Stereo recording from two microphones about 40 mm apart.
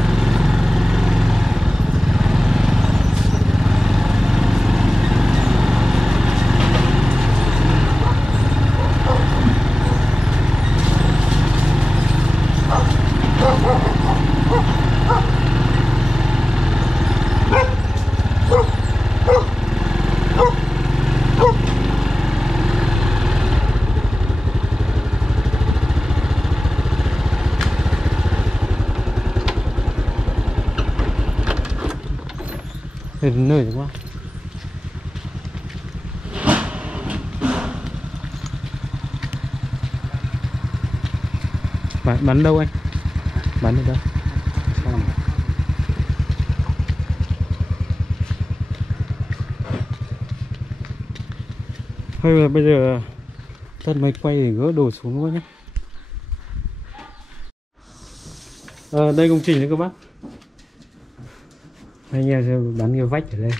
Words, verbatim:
Đến nơi rồi quá. Bán, bán đâu anh? Bán ở đâu? Thôi là bây giờ tắt máy quay để gỡ đồ xuống quá nhé. À, đây công trình đấy các bác. Anh em sẽ bán cái vách ở đây.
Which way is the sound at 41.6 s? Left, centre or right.
Centre.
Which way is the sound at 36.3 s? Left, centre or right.
Right.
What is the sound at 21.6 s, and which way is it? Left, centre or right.
Vehicle, centre.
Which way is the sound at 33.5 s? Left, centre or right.
Centre.